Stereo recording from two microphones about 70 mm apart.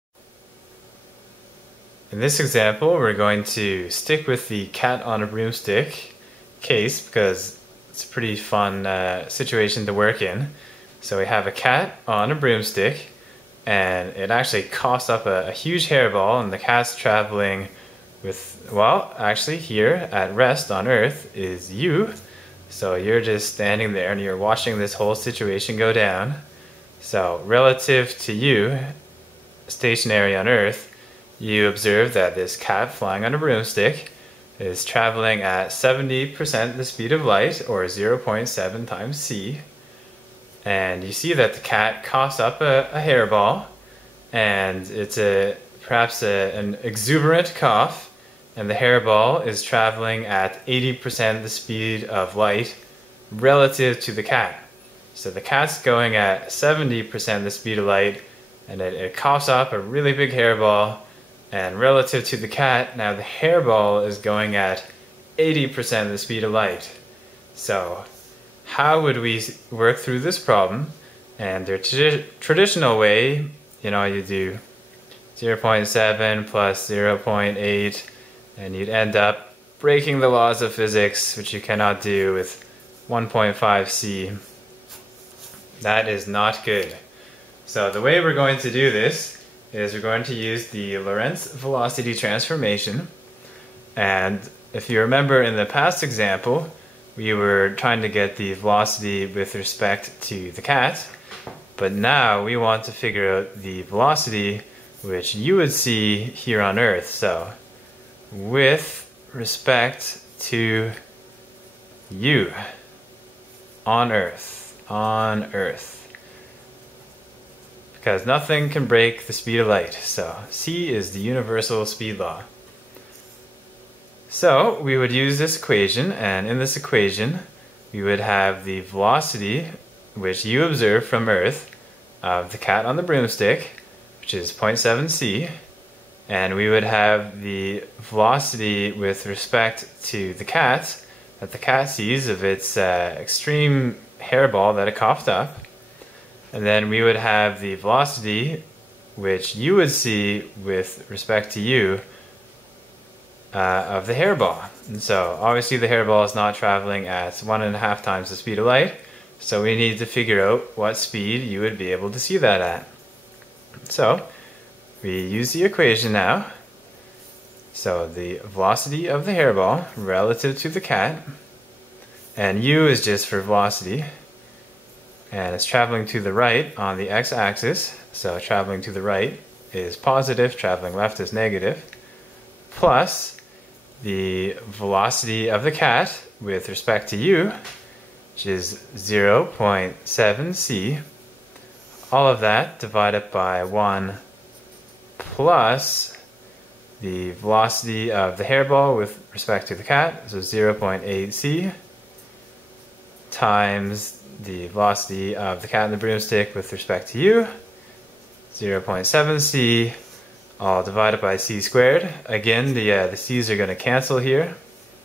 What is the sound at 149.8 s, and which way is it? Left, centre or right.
Speech, centre.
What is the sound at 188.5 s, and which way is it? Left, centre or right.
Speech, left.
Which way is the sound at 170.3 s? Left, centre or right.
Left.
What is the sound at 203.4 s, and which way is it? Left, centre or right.
Speech, centre.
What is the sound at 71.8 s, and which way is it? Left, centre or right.
Speech, centre.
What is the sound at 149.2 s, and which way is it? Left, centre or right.
Speech, left.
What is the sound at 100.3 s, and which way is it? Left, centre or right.
Speech, centre.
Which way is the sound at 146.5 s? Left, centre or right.
Centre.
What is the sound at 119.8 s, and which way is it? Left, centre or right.
Speech, left.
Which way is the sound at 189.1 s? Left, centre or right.
Centre.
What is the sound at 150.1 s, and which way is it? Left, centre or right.
Speech, centre.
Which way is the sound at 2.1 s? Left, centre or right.
Centre.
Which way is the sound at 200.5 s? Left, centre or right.
Centre.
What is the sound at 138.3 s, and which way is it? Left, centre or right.
Speech, centre.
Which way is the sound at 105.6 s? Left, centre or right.
Left.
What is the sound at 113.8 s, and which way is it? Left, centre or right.
Speech, centre.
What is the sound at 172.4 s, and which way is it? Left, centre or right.
Speech, centre.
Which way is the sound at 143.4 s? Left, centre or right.
Centre.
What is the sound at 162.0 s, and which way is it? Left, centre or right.
Speech, left.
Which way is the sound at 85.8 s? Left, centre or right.
Centre.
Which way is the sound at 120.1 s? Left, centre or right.
Centre.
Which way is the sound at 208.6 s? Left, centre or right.
Centre.